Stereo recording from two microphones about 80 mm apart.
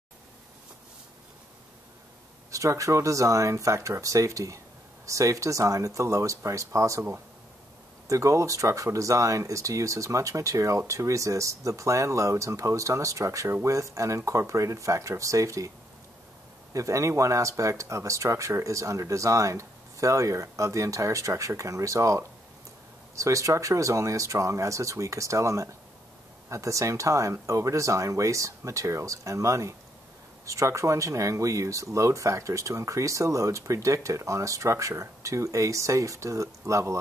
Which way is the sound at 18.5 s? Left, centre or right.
Right.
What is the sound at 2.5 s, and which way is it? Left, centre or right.
Speech, right.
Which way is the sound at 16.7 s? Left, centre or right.
Right.